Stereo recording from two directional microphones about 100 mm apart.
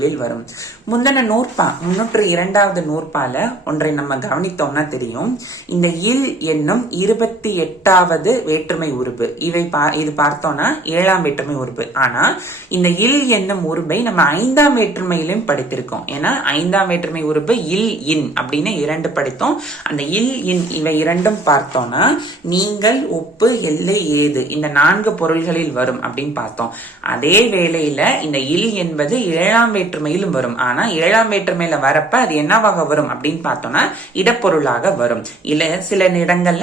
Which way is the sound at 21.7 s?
55° left (ahead or behind).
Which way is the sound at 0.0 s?
35° left (ahead or behind).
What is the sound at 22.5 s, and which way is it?
Speech, 40° left (ahead or behind).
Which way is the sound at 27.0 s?
20° left (ahead or behind).